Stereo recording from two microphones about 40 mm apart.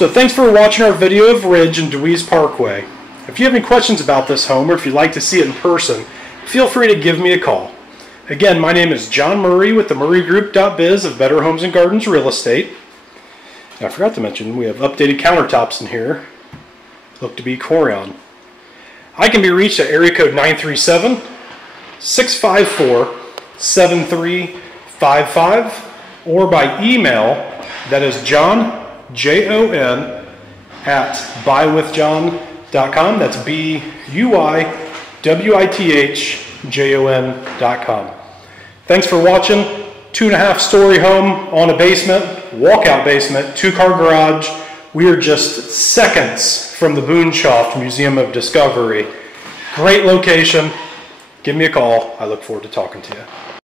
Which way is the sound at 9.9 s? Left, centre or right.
Centre.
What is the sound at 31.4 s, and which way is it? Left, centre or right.
Speech, centre.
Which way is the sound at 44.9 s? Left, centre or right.
Left.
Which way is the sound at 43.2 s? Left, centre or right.
Left.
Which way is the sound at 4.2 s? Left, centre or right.
Left.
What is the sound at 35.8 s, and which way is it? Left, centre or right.
A man's voice, centre.